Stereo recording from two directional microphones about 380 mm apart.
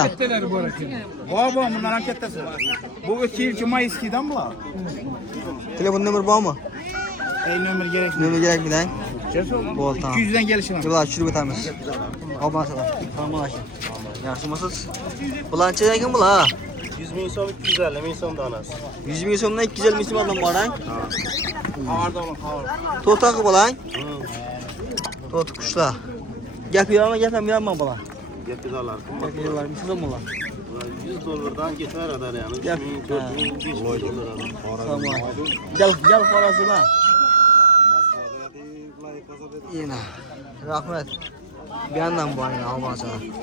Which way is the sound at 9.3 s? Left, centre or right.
Left.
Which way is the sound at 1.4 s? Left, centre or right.
Centre.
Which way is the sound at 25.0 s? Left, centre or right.
Centre.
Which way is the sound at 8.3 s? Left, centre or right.
Centre.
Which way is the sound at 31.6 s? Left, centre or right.
Centre.